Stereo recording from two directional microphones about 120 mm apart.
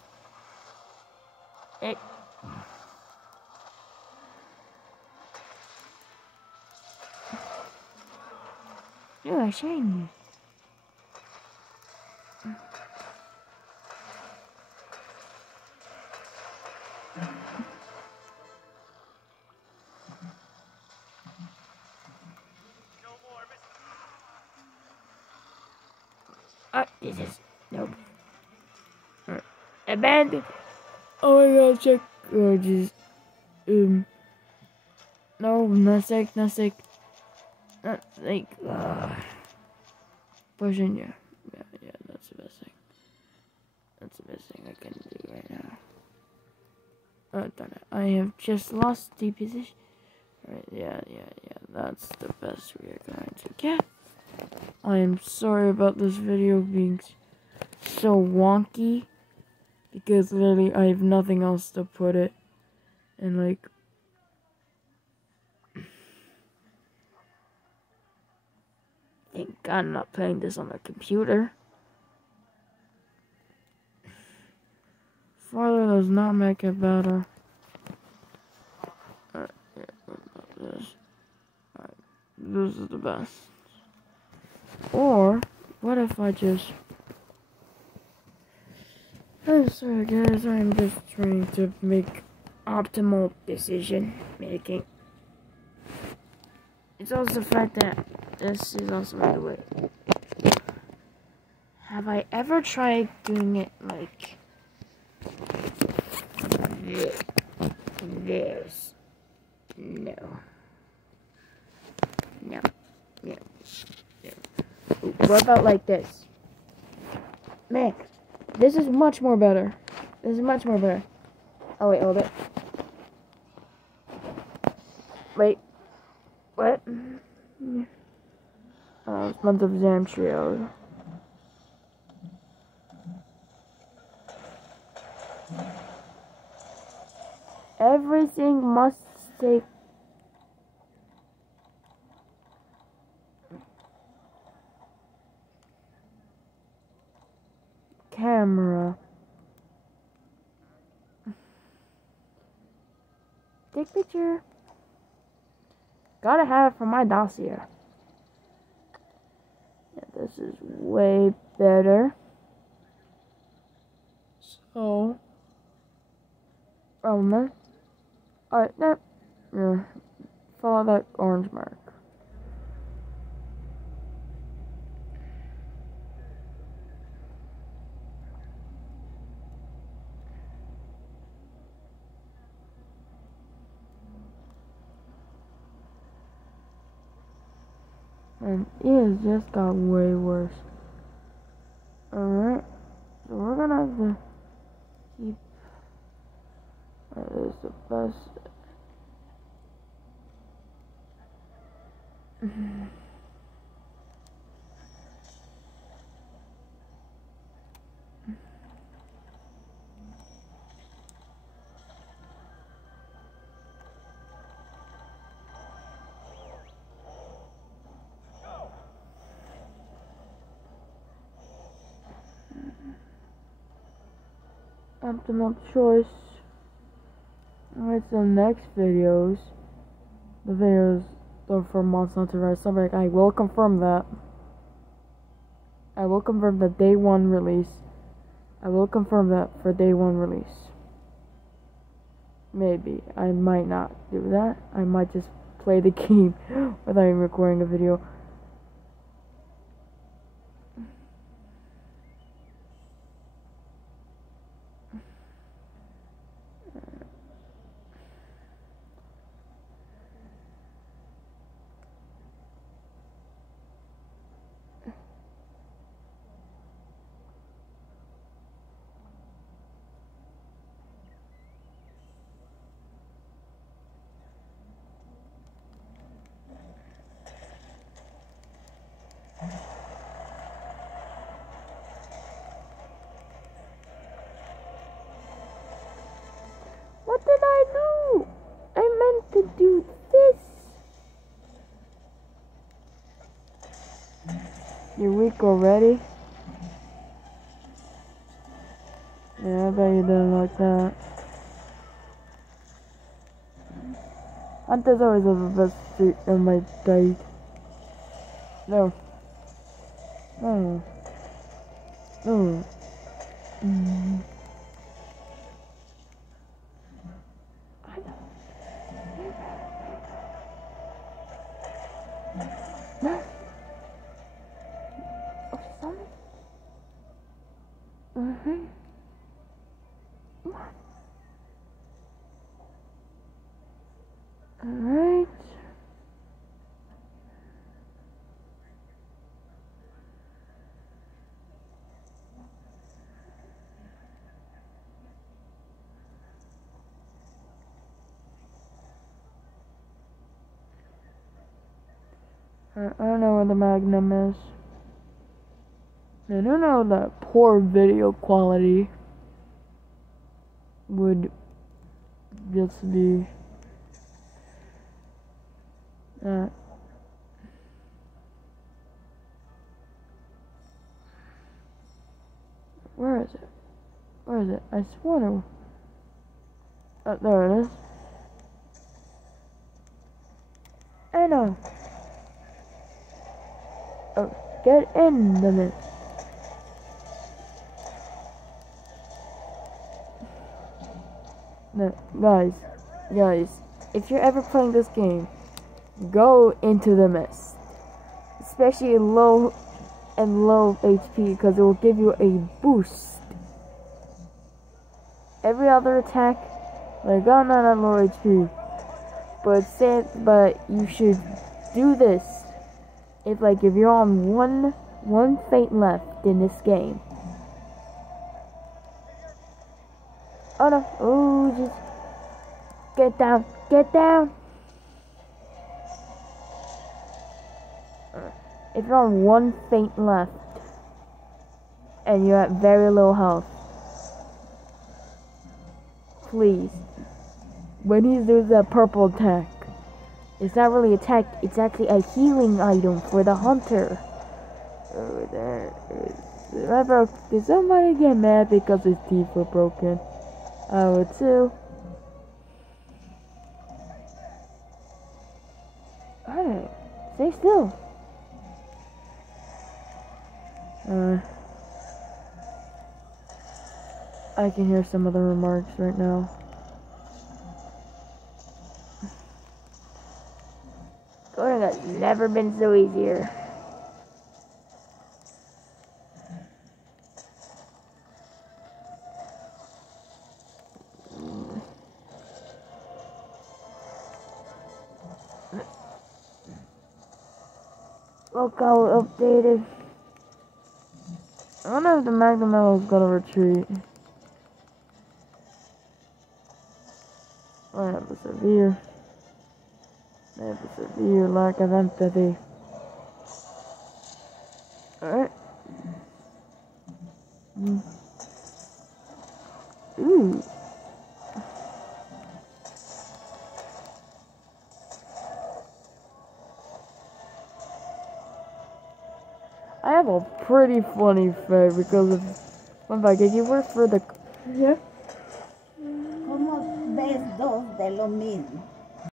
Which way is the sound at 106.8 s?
15° left (ahead or behind).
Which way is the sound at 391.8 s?
10° right (ahead or behind).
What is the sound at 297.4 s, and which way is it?
Music, 60° left (ahead or behind).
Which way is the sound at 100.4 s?
35° right (ahead or behind).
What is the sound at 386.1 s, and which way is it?
Music, 25° left (ahead or behind).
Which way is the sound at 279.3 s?
60° left (ahead or behind).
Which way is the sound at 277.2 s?
60° left (ahead or behind).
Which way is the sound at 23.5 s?
5° right (ahead or behind).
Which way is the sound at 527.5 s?
65° left (ahead or behind).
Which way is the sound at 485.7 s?
60° left (ahead or behind).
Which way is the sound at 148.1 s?
15° right (ahead or behind).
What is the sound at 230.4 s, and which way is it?
Speech, 10° right (ahead or behind).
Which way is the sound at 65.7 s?
5° left (ahead or behind).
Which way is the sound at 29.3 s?
10° left (ahead or behind).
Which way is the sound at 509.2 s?
60° left (ahead or behind).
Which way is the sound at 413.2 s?
5° right (ahead or behind).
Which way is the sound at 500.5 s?
20° left (ahead or behind).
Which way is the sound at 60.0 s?
5° left (ahead or behind).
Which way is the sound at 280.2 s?
60° left (ahead or behind).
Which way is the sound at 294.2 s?
30° left (ahead or behind).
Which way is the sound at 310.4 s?
5° right (ahead or behind).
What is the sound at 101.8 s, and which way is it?
Speech, 20° left (ahead or behind).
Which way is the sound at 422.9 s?
10° right (ahead or behind).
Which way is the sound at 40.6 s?
5° left (ahead or behind).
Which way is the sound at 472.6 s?
10° right (ahead or behind).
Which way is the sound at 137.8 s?
10° right (ahead or behind).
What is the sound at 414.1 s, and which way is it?
A woman's voice, 5° right (ahead or behind).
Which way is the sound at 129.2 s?
10° right (ahead or behind).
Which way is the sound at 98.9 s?
35° left (ahead or behind).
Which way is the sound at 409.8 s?
10° right (ahead or behind).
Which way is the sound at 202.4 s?
10° right (ahead or behind).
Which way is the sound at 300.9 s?
60° left (ahead or behind).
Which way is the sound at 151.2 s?
15° right (ahead or behind).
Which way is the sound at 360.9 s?
10° right (ahead or behind).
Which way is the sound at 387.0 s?
50° left (ahead or behind).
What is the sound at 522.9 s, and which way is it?
Speech, 5° right (ahead or behind).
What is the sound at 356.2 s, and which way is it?
Speech, 10° right (ahead or behind).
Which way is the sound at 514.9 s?
25° left (ahead or behind).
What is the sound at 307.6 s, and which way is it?
Vehicle, 60° left (ahead or behind).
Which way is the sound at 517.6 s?
25° left (ahead or behind).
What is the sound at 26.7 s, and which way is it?
Speech, 10° left (ahead or behind).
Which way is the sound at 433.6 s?
25° left (ahead or behind).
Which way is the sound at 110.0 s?
Centre (ahead or behind).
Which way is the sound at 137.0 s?
50° left (ahead or behind).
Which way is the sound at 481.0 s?
60° left (ahead or behind).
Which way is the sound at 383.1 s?
30° left (ahead or behind).